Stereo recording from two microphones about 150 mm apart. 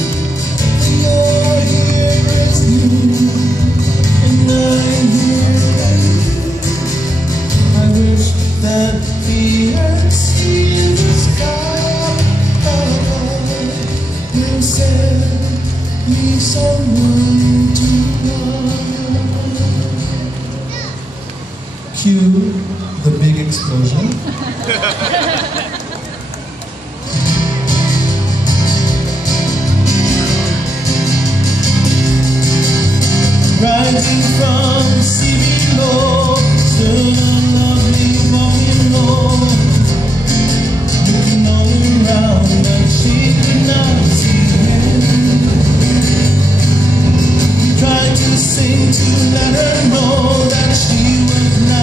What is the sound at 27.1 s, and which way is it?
Music, 60° left (ahead or behind).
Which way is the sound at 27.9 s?
25° left (ahead or behind).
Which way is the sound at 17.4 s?
60° left (ahead or behind).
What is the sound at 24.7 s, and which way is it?
Speech, 30° left (ahead or behind).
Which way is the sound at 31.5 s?
20° left (ahead or behind).